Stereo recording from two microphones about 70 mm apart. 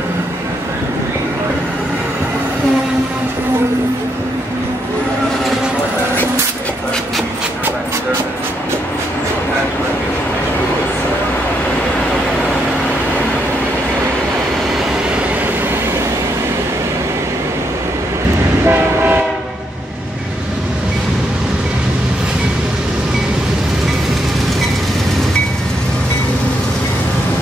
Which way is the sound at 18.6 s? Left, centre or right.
Right.